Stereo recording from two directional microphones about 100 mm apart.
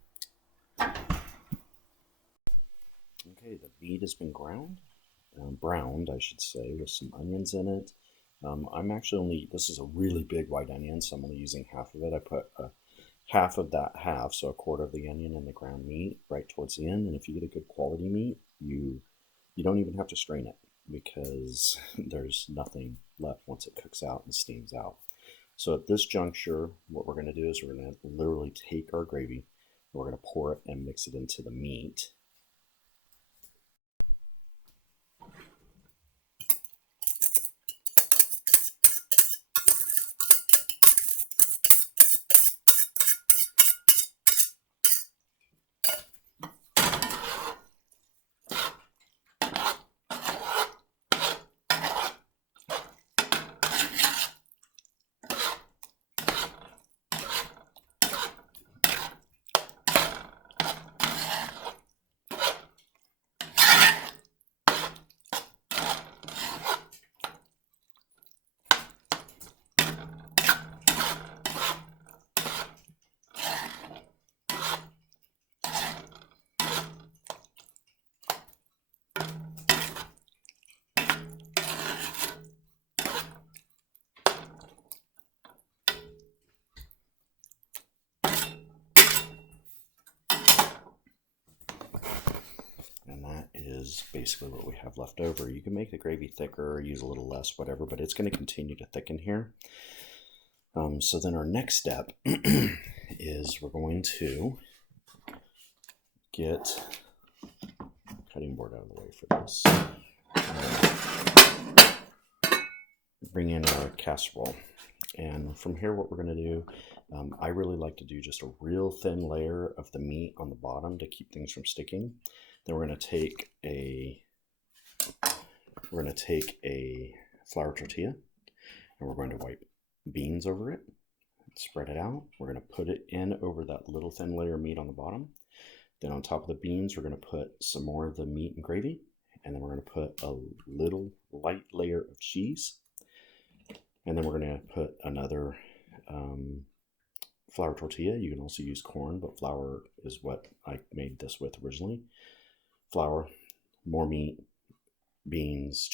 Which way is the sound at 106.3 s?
25° left (ahead or behind).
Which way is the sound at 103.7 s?
30° left (ahead or behind).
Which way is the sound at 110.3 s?
Centre (ahead or behind).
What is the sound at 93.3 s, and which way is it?
Speech, 25° left (ahead or behind).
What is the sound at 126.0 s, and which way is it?
Speech, 25° left (ahead or behind).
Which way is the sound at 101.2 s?
25° left (ahead or behind).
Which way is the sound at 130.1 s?
20° left (ahead or behind).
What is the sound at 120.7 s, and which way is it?
Speech, 25° left (ahead or behind).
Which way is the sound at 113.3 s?
25° left (ahead or behind).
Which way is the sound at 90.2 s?
15° right (ahead or behind).